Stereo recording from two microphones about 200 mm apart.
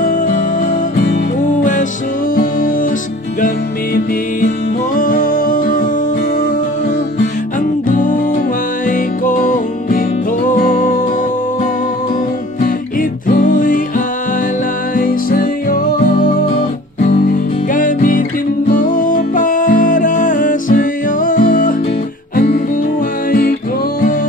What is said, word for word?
O Jesus, gamitin mo ang buhay kong ito. Ito'y alay sa'yo. Gamitin mo para sa'yo ang buhay ko.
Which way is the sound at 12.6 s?
45° left (ahead or behind).